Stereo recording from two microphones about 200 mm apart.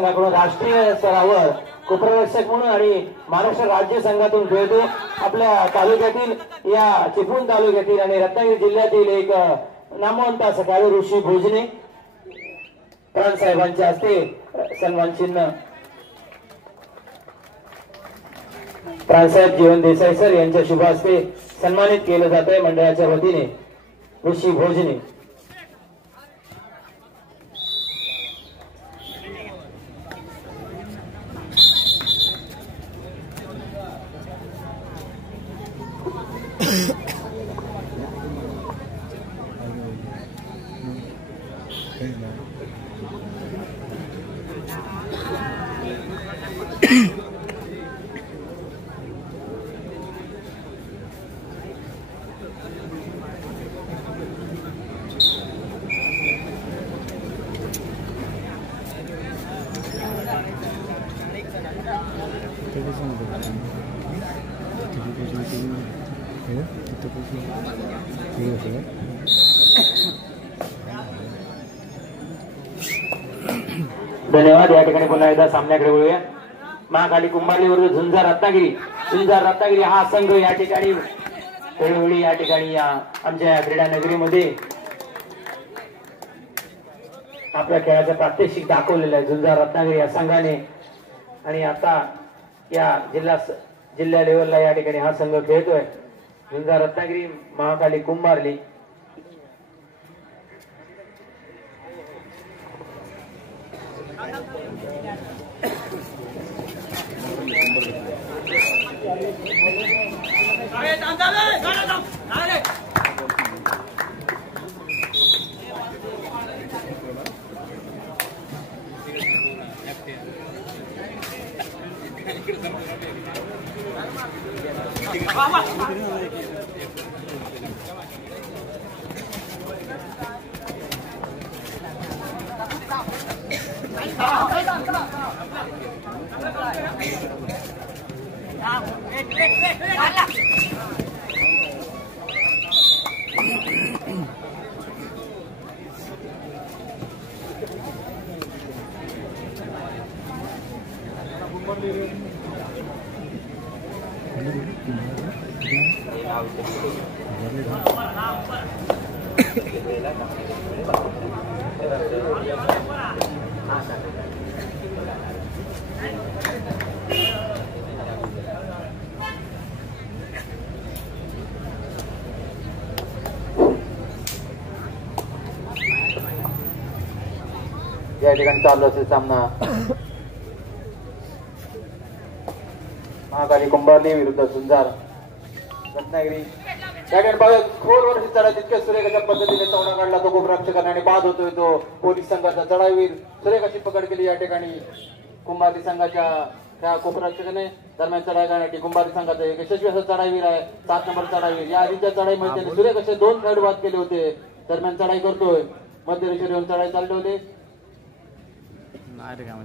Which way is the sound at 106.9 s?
15° right (ahead or behind).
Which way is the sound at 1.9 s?
25° left (ahead or behind).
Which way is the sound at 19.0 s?
40° left (ahead or behind).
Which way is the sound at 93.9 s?
35° left (ahead or behind).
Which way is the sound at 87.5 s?
40° left (ahead or behind).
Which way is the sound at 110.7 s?
Centre (ahead or behind).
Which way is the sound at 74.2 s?
30° left (ahead or behind).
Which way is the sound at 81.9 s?
40° left (ahead or behind).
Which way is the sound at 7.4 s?
25° left (ahead or behind).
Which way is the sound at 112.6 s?
55° left (ahead or behind).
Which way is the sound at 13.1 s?
40° left (ahead or behind).